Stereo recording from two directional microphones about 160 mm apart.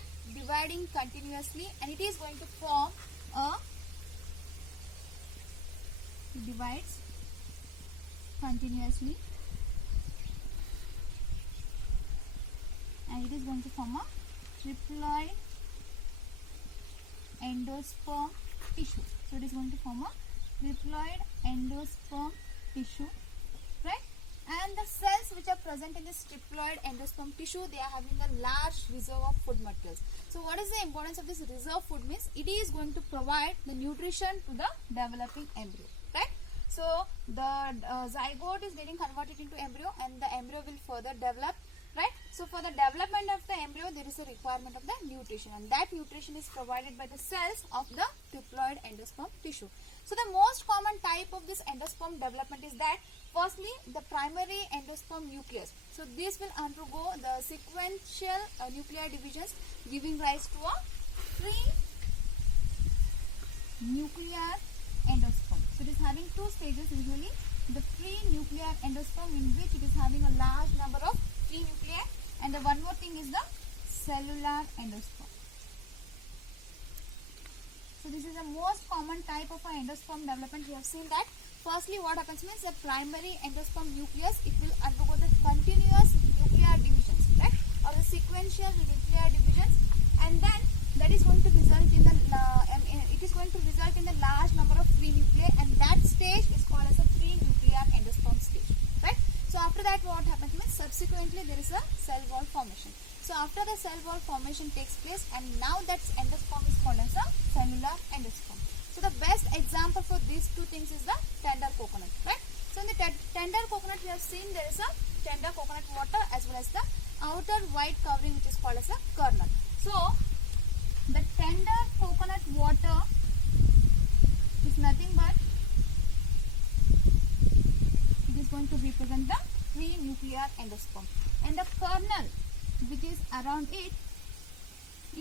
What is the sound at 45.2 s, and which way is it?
A woman's voice, 25° left (ahead or behind).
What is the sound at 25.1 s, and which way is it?
A woman's voice, 20° left (ahead or behind).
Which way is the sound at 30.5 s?
20° left (ahead or behind).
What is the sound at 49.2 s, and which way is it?
Speech, 20° left (ahead or behind).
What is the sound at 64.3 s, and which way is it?
Speech, 20° left (ahead or behind).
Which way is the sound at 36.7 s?
20° left (ahead or behind).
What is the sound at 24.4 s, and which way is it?
A woman's voice, 5° left (ahead or behind).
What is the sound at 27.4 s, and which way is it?
A woman's voice, 40° left (ahead or behind).